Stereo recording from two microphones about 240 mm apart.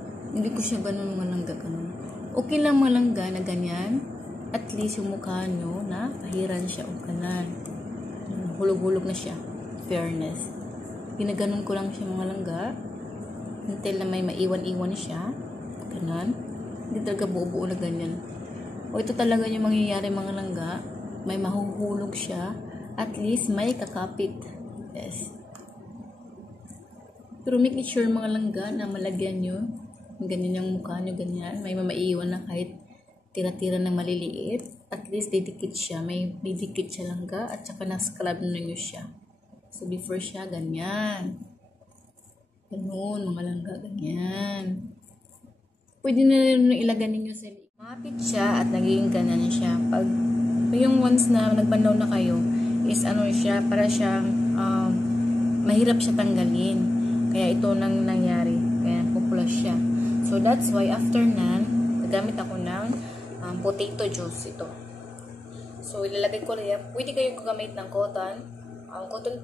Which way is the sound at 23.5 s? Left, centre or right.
Centre.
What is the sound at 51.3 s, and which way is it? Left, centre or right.
Speech, centre.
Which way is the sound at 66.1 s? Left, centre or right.
Centre.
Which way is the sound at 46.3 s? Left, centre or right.
Centre.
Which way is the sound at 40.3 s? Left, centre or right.
Centre.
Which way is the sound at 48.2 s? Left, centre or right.
Centre.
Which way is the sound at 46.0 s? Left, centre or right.
Centre.